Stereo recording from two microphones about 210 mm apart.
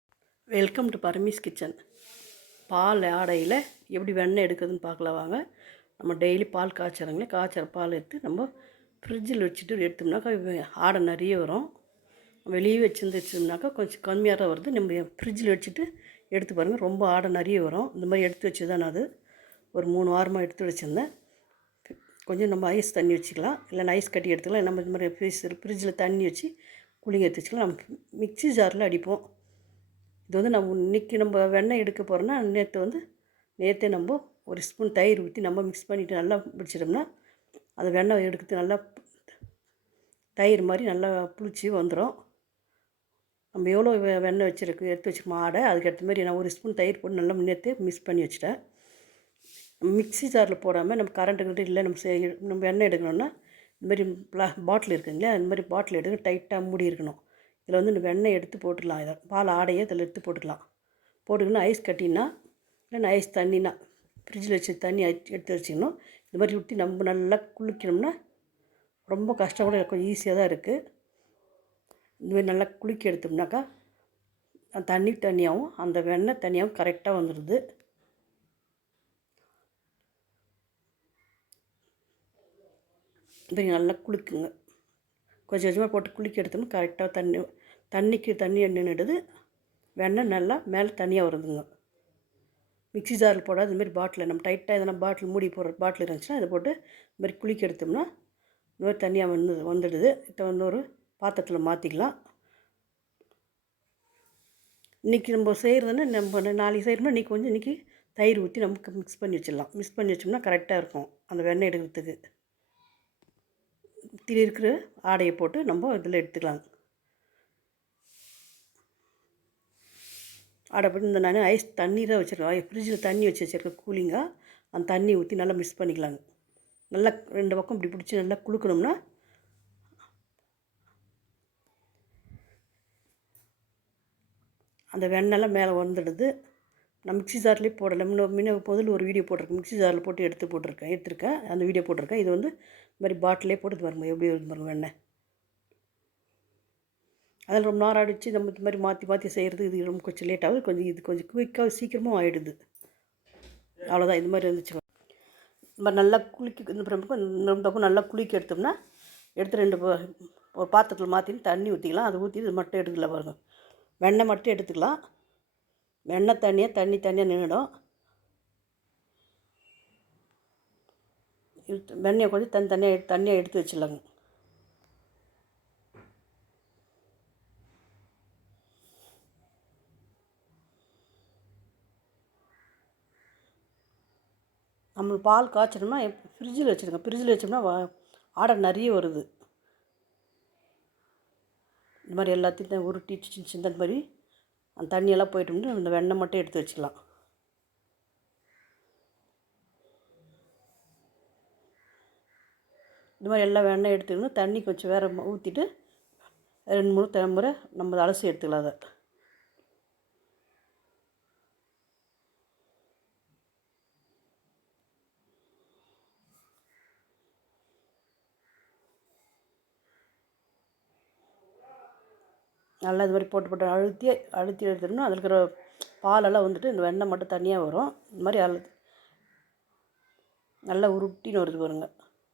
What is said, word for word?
Welcome to பரமீஸ் kitchen. பால் ஆடையில் எப்படி வெண்ணெய் எடுக்கிறதுன்னு பார்க்கலாம் வாங்க. நம்ம டெய்லி பால் காய்ச்சறங்களே காய்ச்சற பால் எடுத்து நம்ம ஃப்ரிட்ஜில் வச்சுட்டு எடுத்தோம்னாக்கா ஆடை நிறைய வரும். வெளியே வச்சுருந்து வச்சோம்னாக்கா கொஞ்சம் கம்மியாக தான் வருது. நம்ம ஃப்ரிட்ஜில் வச்சுட்டு எடுத்து பாருங்கள், ரொம்ப ஆடை நிறைய வரும். இந்த மாதிரி எடுத்து வச்சு தான் அது ஒரு மூணு வாரமாக எடுத்து வச்சுருந்தேன். கொஞ்சம் நம்ம ஐஸ் தண்ணி வச்சுக்கலாம், இல்லைன்னா ஐஸ் கட்டி எடுத்துக்கலாம். நம்ம இந்த மாதிரி ஃப்ரிட்ஜ் ஃப்ரிட்ஜில் தண்ணி வச்சு குளிங்க எடுத்து வச்சுக்கலாம். நம்ம மிக்சி ஜாரில் அடிப்போம். இது வந்து நம்ம இன்றைக்கி நம்ம வெண்ணெய் எடுக்க போகிறோன்னா நேற்று வந்து நேற்றே நம்ம ஒரு ஸ்பூன் தயிர் ஊற்றி நம்ம மிக்ஸ் பண்ணிவிட்டு நல்லா பிடிச்சிட்டோம்னா அந்த வெண்ணெய் எடுக்கிறது நல்லா தயிர் மாதிரி நல்லா புளிச்சு வந்துடும். நம்ம எவ்வளோ வெண்ணெய் வச்சுருக்கு எடுத்து வச்சுக்கோமா ஆடை, அதுக்கேற்ற மாதிரி நான் ஒரு ஸ்பூன் தயிர் போட்டு நல்லா நேற்றே மிக்ஸ் பண்ணி வச்சுட்டேன். நம்ம மிக்சி ஜாரில் போடாமல் நம்ம கரண்ட்டுக்கிட்ட இல்லை நம்ம நம்ம வெண்ணெய் எடுக்கணுன்னா இந்தமாதிரி ப்ளா பாட்டில் இருக்குங்களே, அந்த மாதிரி பாட்டில் எடுத்து டைட்டாக மூடி இருக்கணும். இதில் வந்து இந்த வெண்ணெய் எடுத்து போட்டுக்கலாம். இதை பால் ஆடையை இதில் எடுத்து போட்டுக்கலாம். போட்டுக்கணும் ஐஸ் கட்டினா இல்லைன்னா ஐஸ் தண்ணினா ஃப்ரிட்ஜில் வச்சு தண்ணி எடுத்து வச்சுக்கணும். இந்த மாதிரி ஊற்றி நம்ம நல்லா குளிக்கணும்னா ரொம்ப கஷ்டம் கூட கொஞ்சம் ஈஸியாக தான் இருக்குது. இந்தமாதிரி நல்லா குளிக்க எடுத்தோம்னாக்கா தண்ணி தண்ணியாகவும் அந்த வெண்ணெய் தண்ணியாகவும் கரெக்டாக வந்துடுது. இப்படி நல்லா குளிக்குங்க. கொஞ்சம் கொஞ்சமாக போட்டு குளிக்க எடுத்தோம்னா கரெக்டாக தண்ணி தண்ணிக்கு தண்ணி நின்றுடுது, வெண்ணெய் நல்லா மேலே தண்ணியாக வருதுங்க. மிக்சி ஜாரில் போடாது இதுமாரி பாட்டில் நம்ம டைட்டாக எதனா பாட்டில் மூடி போடுற பாட்டில் இருந்துச்சுன்னா இதை போட்டு இது மாதிரி குளிக்க எடுத்தோம்னா இந்த மாதிரி தண்ணியாக வந்து வந்துடுது. இப்போ வந்து ஒரு பாத்திரத்தில் மாற்றிக்கலாம். இன்றைக்கி நம்ம செய்கிறதுன்னா நம்ம நாளைக்கு செய்கிறோம்னா இன்றைக்கி கொஞ்சம் இன்றைக்கி தயிர் ஊற்றி நமக்கு மிக்ஸ் பண்ணி வச்சிடலாம். மிக்ஸ் பண்ணி வச்சோம்னா கரெக்டாக இருக்கும் அந்த வெண்ணெய் எடுக்கிறதுக்கு. திரி இருக்கிற ஆடையை போட்டு நம்ம இதில் எடுத்துக்கலாம். ஆடை போட்டு இந்த நான் ஐஸ் தண்ணி தான் வச்சுருக்கேன், ஃப்ரிட்ஜில் தண்ணி வச்சு வச்சுருக்கேன் கூலிங்காக. அந்த தண்ணி ஊற்றி நல்லா மிக்ஸ் பண்ணிக்கலாங்க. நல்லா ரெண்டு பக்கம் இப்படி பிடிச்சி நல்லா குளுக்கணும்னா அந்த வெண்ணெய்லாம் மேலே வந்துடுது. நான் மிக்சி ஜார்லேயே போடலை, முன்ன முன்ன முதல்ல ஒரு வீடியோ போட்டிருக்கேன். மிக்சி ஜாரில் போட்டு எடுத்து போட்டிருக்கேன் எடுத்துருக்கேன் அந்த வீடியோ போட்டிருக்கேன். இது வந்து இந்த மாதிரி பாட்டிலே போட்டு பாருங்க எப்படி இருக்கு பாருங்க வெண்ணெய். அதில் ரொம்ப நேரம் அடித்து நம்ம இந்த மாதிரி மாற்றி மாற்றி செய்கிறது இது ரொம்ப கொஞ்சம் லேட் ஆகுது. கொஞ்சம் இது கொஞ்சம் குயிக்காக சீக்கிரமாக ஆகிடுது. அவ்வளோதான். இது மாதிரி இருந்துச்சு. நம்ம நல்லா குளிக்க இந்த ரெண்டு பக்கம் நல்லா குளிக்க எடுத்தோம்னா எடுத்து ரெண்டு ஒரு பாத்திரத்தில் மாற்றின்னு தண்ணி ஊற்றிக்கலாம். அதை ஊற்றி இது மட்டும் எடுக்கலாம் பாருங்க. வெண்ணெய் மட்டும் எடுத்துக்கலாம். வெண்ணெய் தண்ணியாக தண்ணி தண்ணியாக நின்றுடும். வெண்ணெயை கொஞ்சம் தனி தனியாக எடுத்து தண்ணியாக எடுத்து வச்சிடலாங்க. நம்ம பால் காய்ச்சணும்னா ஃப்ரிட்ஜில் வச்சுருங்க. ஃப்ரிட்ஜில் வச்சோம்னா ஆடை நிறைய வருது. இந்த மாதிரி எல்லாத்தையும் உருட்டி சின்ன சின்ன மாதிரி அந்த தண்ணியெல்லாம் போய்ட்டோம்னா அந்த வெண்ணெய் மட்டும் எடுத்து வச்சுக்கலாம். இந்த மாதிரி எல்லாம் வெண்ணெய் எடுத்துக்கணும். தண்ணி கொஞ்சம் வேறு ஊற்றிட்டு ரெண்டு மூணு தலைமுறை நம்ம அலசி எடுத்துக்கலாம். அதை நல்லா இது மாதிரி போட்டு போட்டு அழுத்தி அழுத்தி எடுத்துடணும். அதில் இருக்கிற பாலெல்லாம் வந்துட்டு இந்த வெண்ணெய் மட்டும் தனியாக வரும். இந்த மாதிரி அழு நல்லா உருட்டின்னு வருது பாருங்க.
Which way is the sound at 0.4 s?
35° right (ahead or behind).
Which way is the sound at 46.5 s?
30° right (ahead or behind).